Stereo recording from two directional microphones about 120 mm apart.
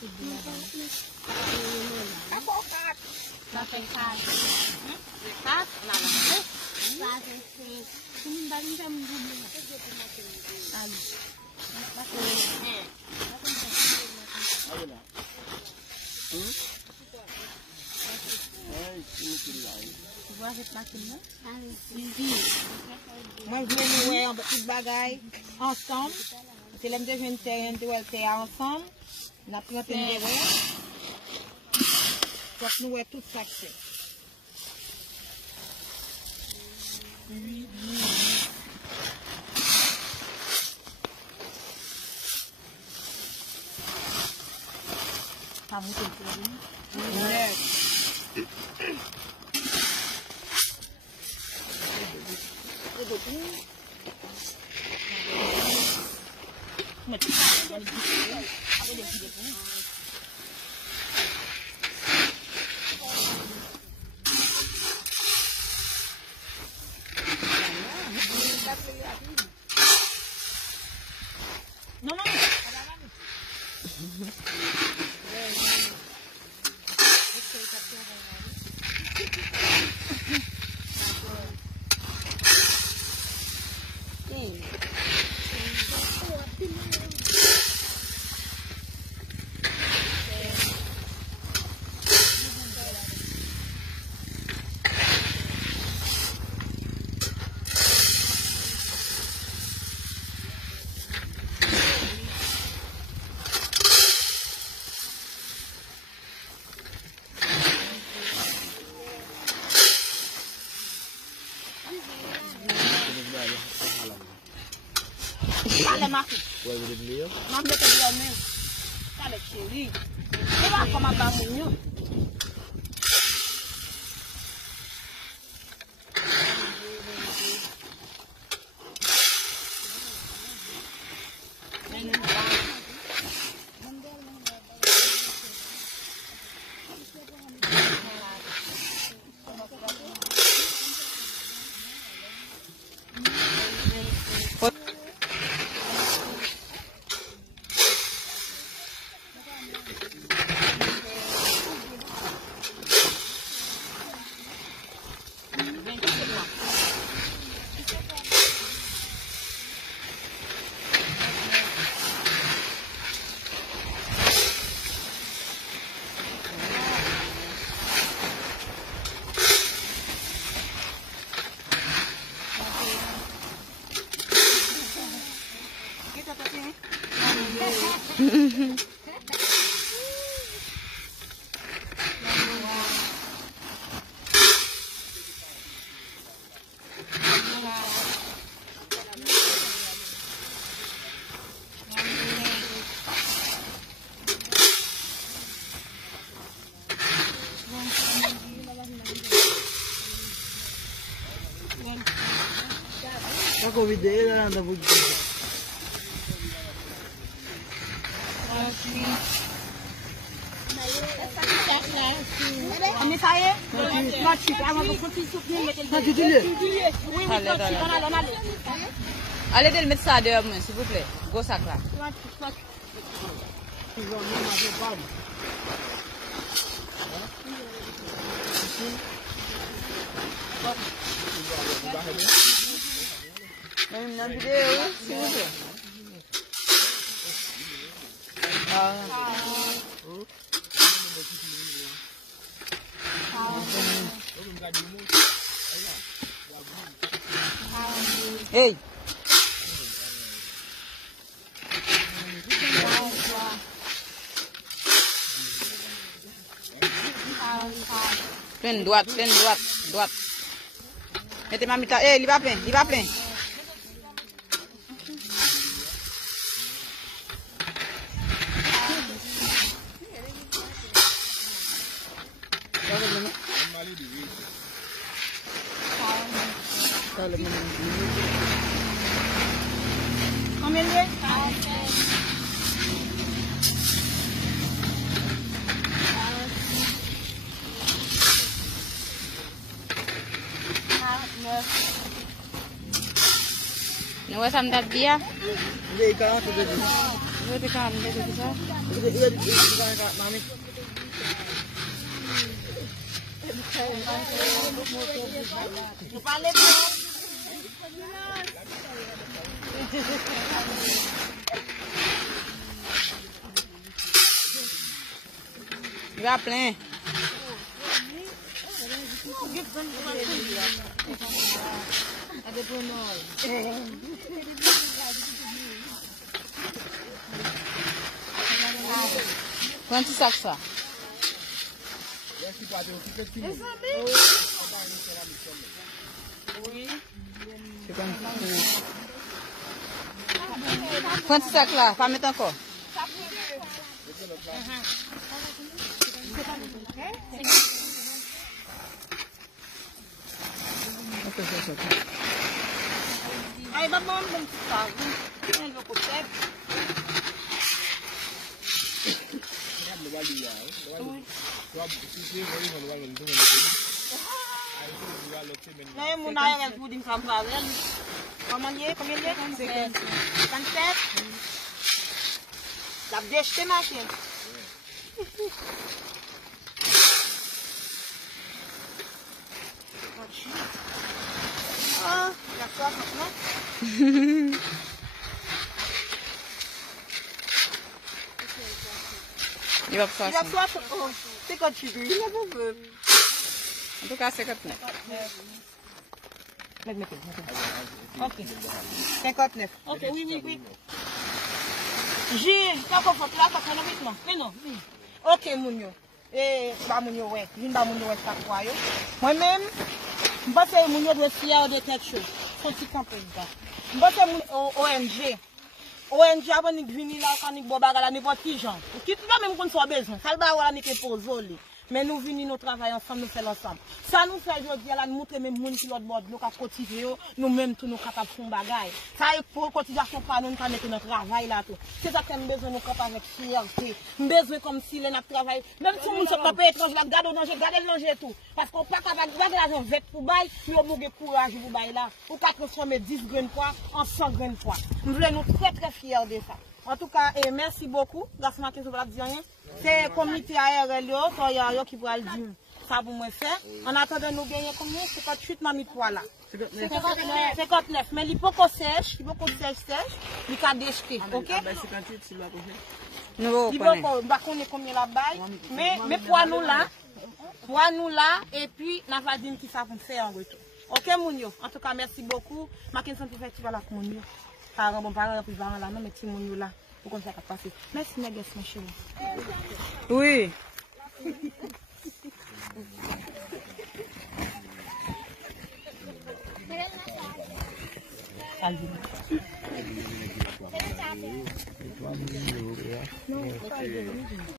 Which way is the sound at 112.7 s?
15° right (ahead or behind).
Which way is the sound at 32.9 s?
80° left.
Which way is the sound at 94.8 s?
20° right (ahead or behind).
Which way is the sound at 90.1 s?
Centre (ahead or behind).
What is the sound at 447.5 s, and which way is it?
Speech, 15° left (ahead or behind).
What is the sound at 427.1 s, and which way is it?
Speech, centre (ahead or behind).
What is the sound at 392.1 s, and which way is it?
Speech, 15° right (ahead or behind).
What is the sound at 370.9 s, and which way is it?
Speech, 10° right (ahead or behind).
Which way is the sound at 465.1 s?
Centre (ahead or behind).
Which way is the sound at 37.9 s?
5° right (ahead or behind).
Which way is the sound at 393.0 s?
5° right (ahead or behind).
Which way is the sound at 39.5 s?
5° left (ahead or behind).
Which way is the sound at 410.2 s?
25° left (ahead or behind).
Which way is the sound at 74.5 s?
Centre (ahead or behind).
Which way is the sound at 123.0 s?
Centre (ahead or behind).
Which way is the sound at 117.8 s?
Centre (ahead or behind).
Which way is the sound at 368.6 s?
5° right (ahead or behind).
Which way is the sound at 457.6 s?
5° left (ahead or behind).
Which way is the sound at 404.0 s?
60° left (ahead or behind).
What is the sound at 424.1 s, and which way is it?
A woman's voice, 25° left (ahead or behind).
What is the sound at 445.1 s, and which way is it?
Speech, 5° left (ahead or behind).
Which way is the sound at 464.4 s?
35° left (ahead or behind).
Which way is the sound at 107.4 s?
25° right (ahead or behind).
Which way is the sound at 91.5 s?
5° right (ahead or behind).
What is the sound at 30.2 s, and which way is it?
Speech, centre (ahead or behind).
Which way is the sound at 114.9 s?
Centre (ahead or behind).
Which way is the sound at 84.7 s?
5° right (ahead or behind).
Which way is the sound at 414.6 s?
10° left (ahead or behind).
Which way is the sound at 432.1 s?
30° left (ahead or behind).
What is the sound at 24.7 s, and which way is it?
Speech, 50° left (ahead or behind).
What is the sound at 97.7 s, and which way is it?
Sanding, centre (ahead or behind).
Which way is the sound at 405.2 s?
Centre (ahead or behind).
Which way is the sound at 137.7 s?
20° right (ahead or behind).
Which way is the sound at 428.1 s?
10° left (ahead or behind).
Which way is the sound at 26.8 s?
45° left (ahead or behind).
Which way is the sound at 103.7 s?
Centre (ahead or behind).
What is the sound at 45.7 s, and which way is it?
Speech, 35° left (ahead or behind).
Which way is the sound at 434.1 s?
45° left (ahead or behind).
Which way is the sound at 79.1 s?
Centre (ahead or behind).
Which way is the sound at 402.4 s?
50° left (ahead or behind).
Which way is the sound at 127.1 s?
15° right (ahead or behind).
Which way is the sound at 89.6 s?
15° right (ahead or behind).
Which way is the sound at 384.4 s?
10° right (ahead or behind).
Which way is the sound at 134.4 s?
Centre (ahead or behind).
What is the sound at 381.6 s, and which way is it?
Speech, 5° left (ahead or behind).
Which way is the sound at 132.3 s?
5° right (ahead or behind).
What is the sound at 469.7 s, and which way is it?
Speech, 20° left (ahead or behind).